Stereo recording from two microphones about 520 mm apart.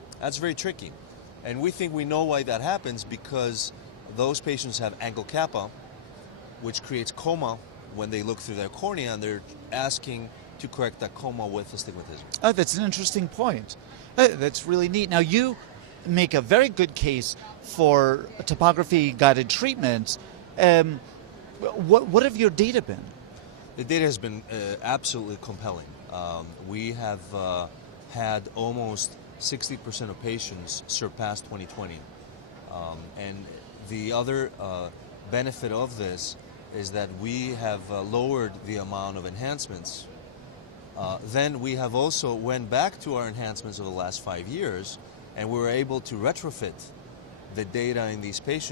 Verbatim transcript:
That's very tricky. And we think we know why that happens, because those patients have ankle kappa, which creates coma when they look through their cornea, and they're asking to correct that coma with astigmatism. Oh, that's an interesting point. Uh, that's really neat. Now, you make a very good case for topography-guided treatment. Um, what, what have your data been? The data has been uh, absolutely compelling. Um, we have uh, had almost sixty percent of patients surpass twenty twenty. Um, and the other uh, benefit of this is that we have uh, lowered the amount of enhancements. Uh, then we have also went back to our enhancements of the last five years, and we were able to retrofit the data in these patients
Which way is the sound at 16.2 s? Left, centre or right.
Right.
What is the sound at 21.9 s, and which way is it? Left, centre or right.
Speech, right.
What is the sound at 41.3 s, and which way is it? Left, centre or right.
Speech, left.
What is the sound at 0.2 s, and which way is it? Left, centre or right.
Speech, left.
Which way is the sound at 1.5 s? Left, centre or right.
Left.